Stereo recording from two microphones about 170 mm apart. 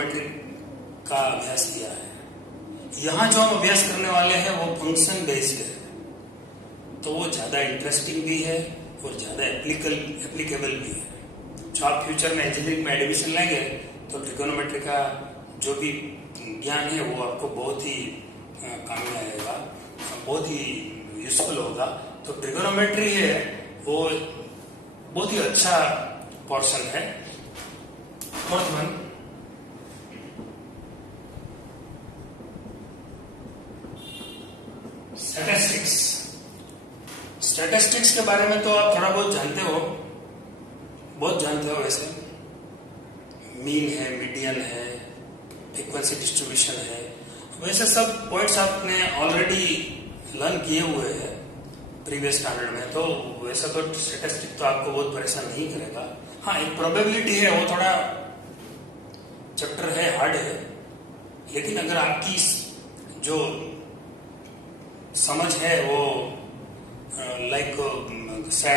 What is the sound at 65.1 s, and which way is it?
A man's voice, 15° left (ahead or behind).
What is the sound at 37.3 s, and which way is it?
Speech, 25° left (ahead or behind).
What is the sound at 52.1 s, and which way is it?
A man's voice, 15° left (ahead or behind).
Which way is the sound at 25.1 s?
10° left (ahead or behind).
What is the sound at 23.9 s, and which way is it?
A man's voice, 15° left (ahead or behind).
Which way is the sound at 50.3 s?
15° left (ahead or behind).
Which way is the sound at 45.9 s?
15° left (ahead or behind).